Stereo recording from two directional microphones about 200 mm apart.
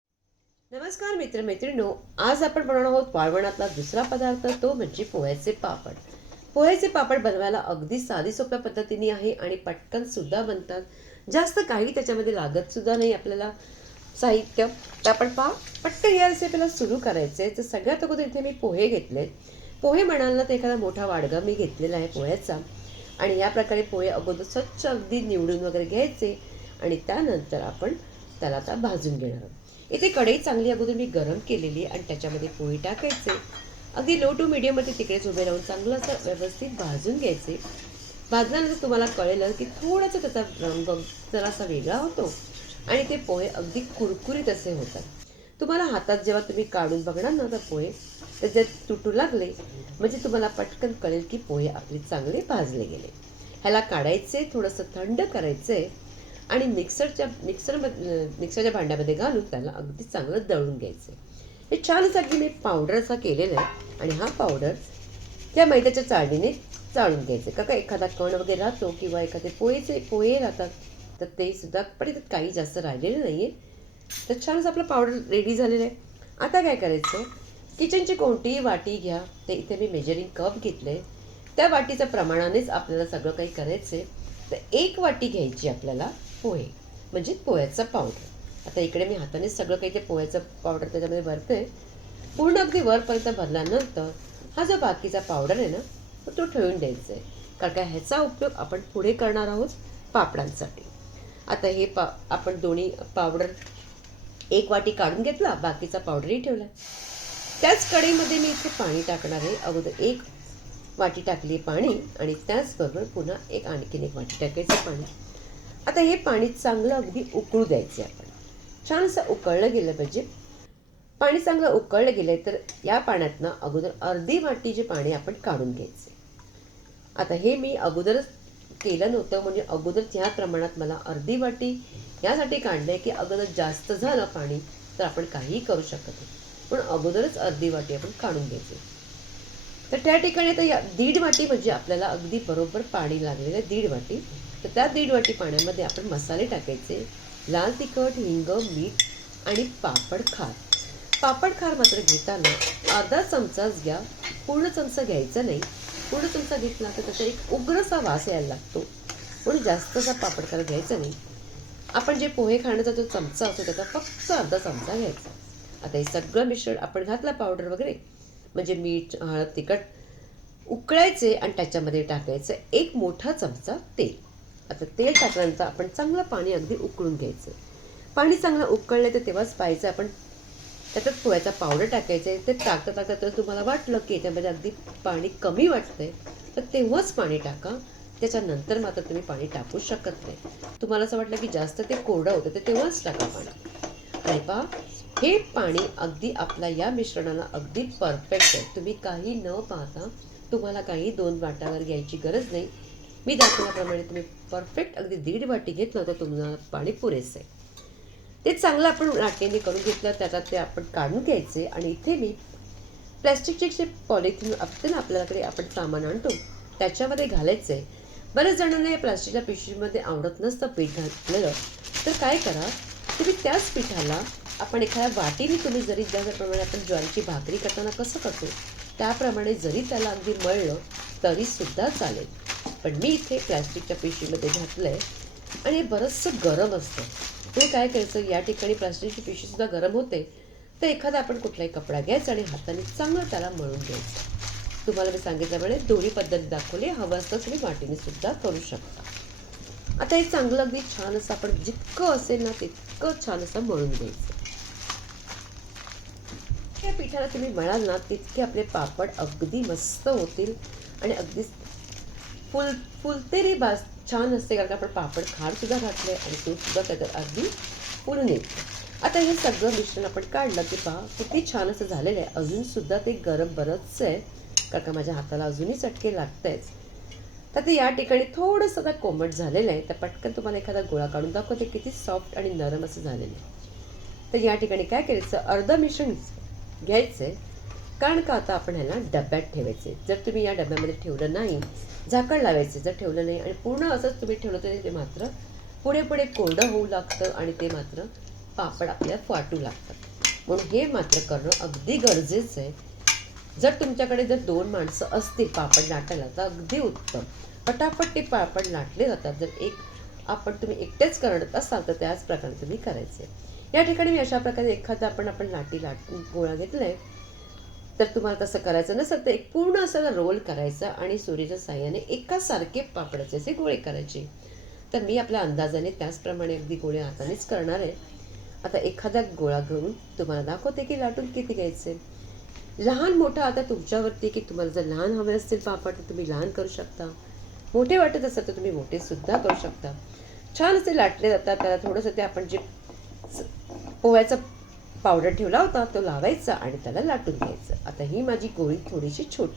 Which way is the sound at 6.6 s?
10° right (ahead or behind).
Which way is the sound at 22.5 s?
15° right (ahead or behind).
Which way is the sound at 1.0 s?
10° right (ahead or behind).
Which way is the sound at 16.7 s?
15° right (ahead or behind).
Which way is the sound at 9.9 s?
25° right (ahead or behind).